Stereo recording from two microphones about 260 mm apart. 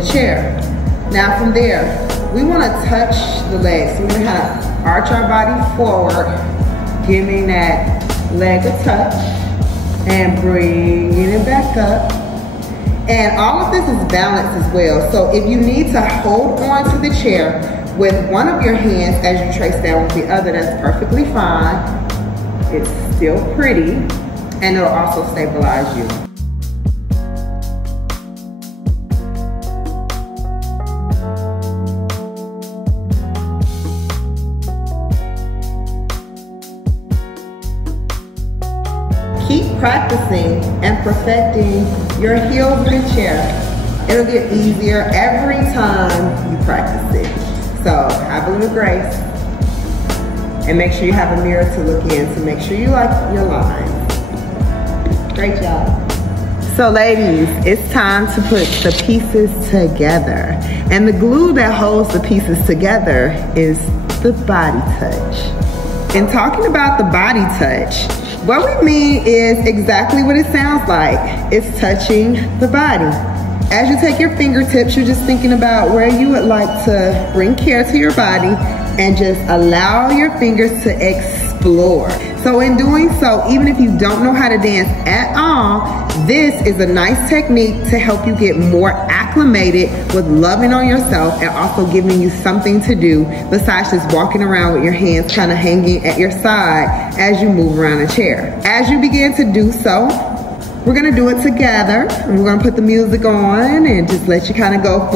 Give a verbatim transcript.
chair. Now from there, we want to touch the legs. So we're going to kind of arch our body forward, giving that leg a touch, and bringing it back up. And all of this is balanced as well. So if you need to hold on to the chair with one of your hands as you trace down with the other, that's perfectly fine. It's still pretty, and it'll also stabilize you. Keep practicing and perfecting your heels in the chair. It'll get easier every time you practice it. So have a little grace, and make sure you have a mirror to look in to make sure you like your lines. Great job. So ladies, it's time to put the pieces together. And the glue that holds the pieces together is the body touch. In talking about the body touch, what we mean is exactly what it sounds like. It's touching the body. As you take your fingertips, you're just thinking about where you would like to bring care to your body and just allow your fingers to explore. So in doing so, even if you don't know how to dance at all, this is a nice technique to help you get more acclimated with loving on yourself and also giving you something to do besides just walking around with your hands kind of hanging at your side as you move around the chair. As you begin to do so, we're gonna do it together. We're gonna put the music on and just let you kind of go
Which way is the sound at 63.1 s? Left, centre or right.
Centre.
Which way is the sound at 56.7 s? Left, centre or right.
Centre.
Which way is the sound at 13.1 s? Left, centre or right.
Centre.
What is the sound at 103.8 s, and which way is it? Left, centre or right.
A woman's voice, centre.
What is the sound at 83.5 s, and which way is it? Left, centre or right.
Speech, centre.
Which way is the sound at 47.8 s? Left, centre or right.
Centre.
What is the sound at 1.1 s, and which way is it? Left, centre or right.
A woman's voice, centre.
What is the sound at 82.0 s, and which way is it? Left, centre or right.
Speech, centre.